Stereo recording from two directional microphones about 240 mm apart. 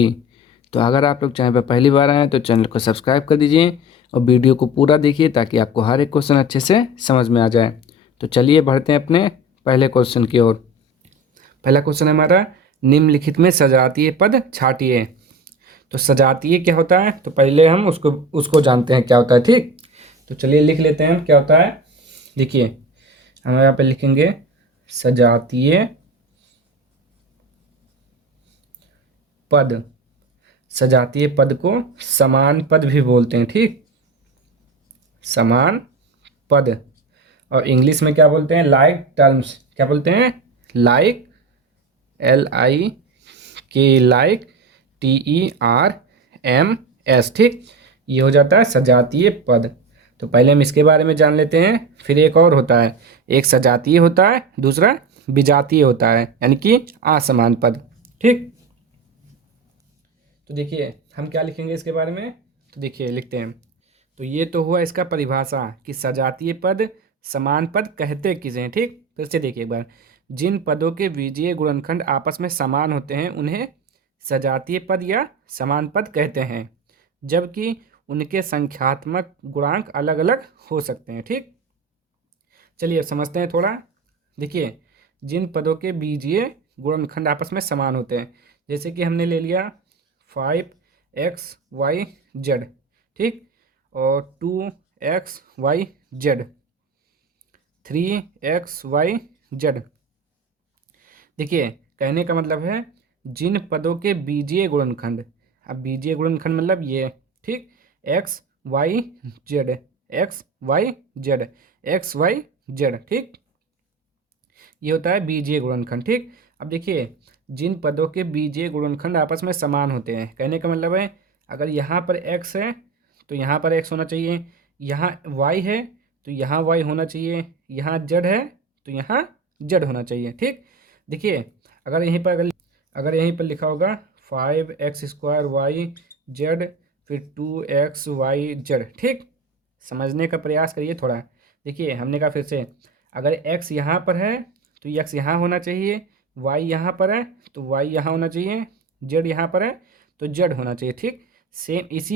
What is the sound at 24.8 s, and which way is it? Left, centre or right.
Speech, right.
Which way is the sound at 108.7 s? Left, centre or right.
Right.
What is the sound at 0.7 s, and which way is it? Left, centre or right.
Speech, centre.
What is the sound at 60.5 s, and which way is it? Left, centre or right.
Speech, right.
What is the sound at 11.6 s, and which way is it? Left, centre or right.
Speech, right.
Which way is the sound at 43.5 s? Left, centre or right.
Right.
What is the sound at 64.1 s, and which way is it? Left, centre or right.
Speech, right.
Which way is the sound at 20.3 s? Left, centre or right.
Right.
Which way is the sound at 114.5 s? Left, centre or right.
Right.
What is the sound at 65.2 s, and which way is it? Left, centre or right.
Speech, right.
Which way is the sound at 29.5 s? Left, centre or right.
Right.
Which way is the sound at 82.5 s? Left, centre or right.
Right.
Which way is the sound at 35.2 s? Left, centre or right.
Right.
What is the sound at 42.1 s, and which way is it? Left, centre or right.
Speech, right.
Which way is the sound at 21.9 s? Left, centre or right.
Right.